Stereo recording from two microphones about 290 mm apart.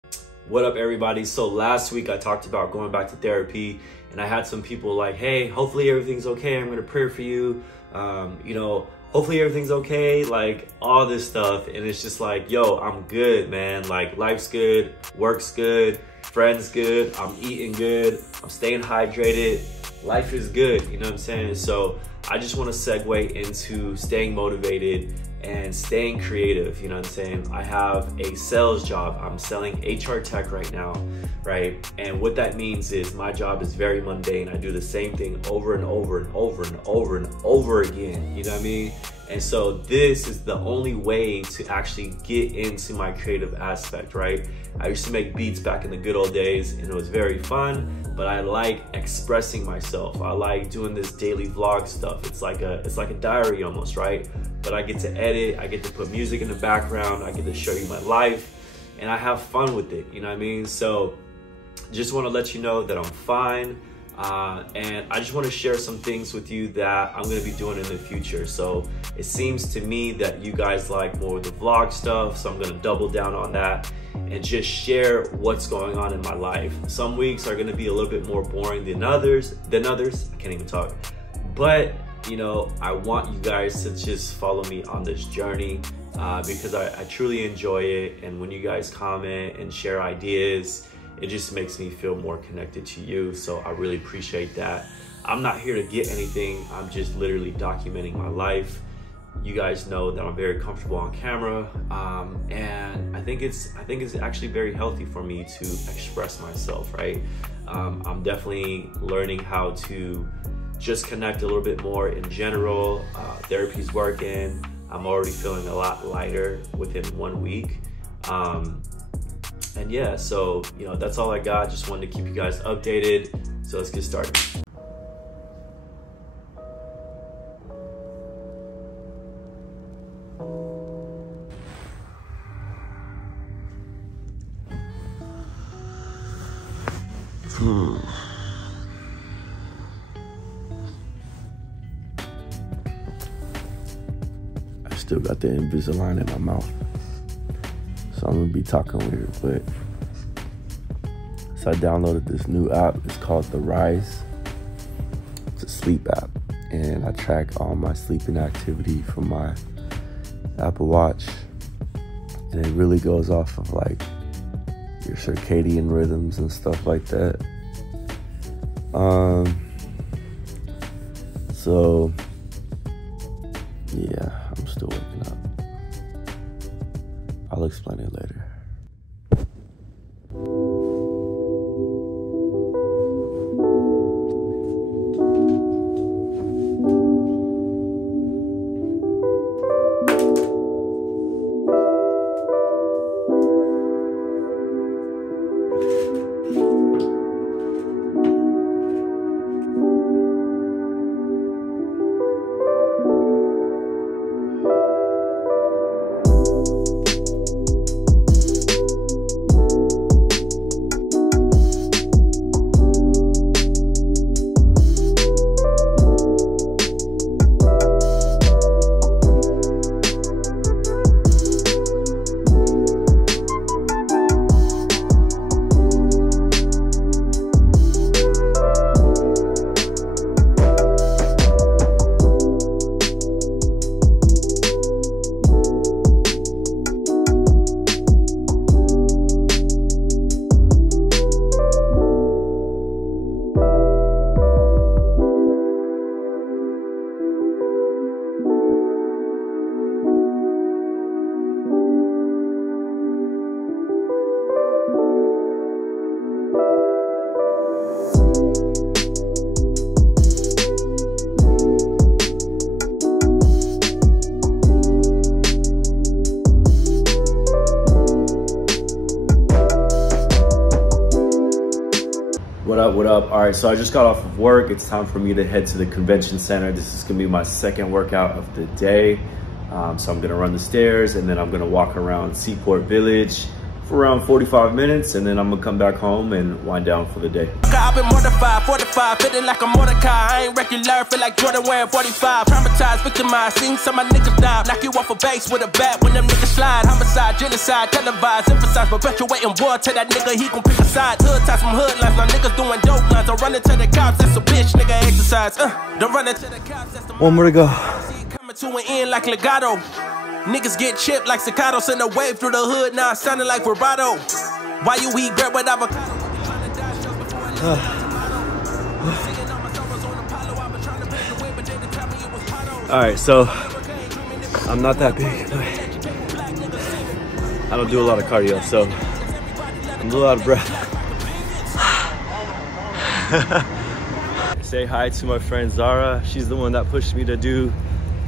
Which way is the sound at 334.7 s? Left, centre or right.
Centre.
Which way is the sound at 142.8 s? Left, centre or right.
Centre.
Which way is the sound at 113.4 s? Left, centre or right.
Centre.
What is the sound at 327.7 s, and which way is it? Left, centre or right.
Speech, centre.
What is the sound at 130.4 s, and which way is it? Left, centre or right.
Music, centre.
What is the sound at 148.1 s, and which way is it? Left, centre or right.
Speech, centre.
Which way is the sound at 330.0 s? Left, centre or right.
Centre.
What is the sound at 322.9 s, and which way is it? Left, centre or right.
Speech, centre.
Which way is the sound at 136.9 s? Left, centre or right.
Centre.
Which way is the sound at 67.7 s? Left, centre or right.
Centre.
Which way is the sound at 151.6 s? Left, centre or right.
Centre.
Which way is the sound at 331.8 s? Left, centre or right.
Centre.